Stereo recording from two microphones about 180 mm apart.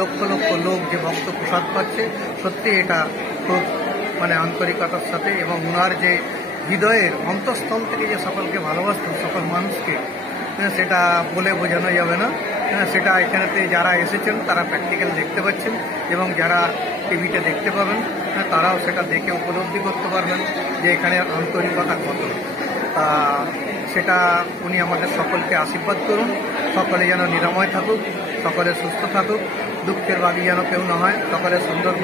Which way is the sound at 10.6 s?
20° right (ahead or behind).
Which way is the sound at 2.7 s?
15° right (ahead or behind).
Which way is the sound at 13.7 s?
15° right (ahead or behind).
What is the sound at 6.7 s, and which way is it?
Speech, 20° right (ahead or behind).